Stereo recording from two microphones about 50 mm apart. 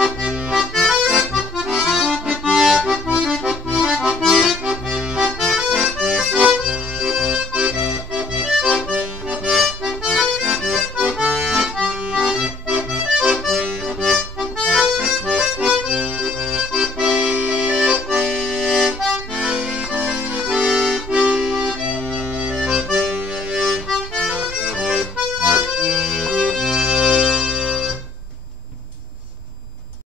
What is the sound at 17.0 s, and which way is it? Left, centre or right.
Accordion, right.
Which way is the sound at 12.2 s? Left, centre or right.
Centre.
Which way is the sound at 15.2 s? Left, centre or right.
Centre.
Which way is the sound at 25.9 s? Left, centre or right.
Centre.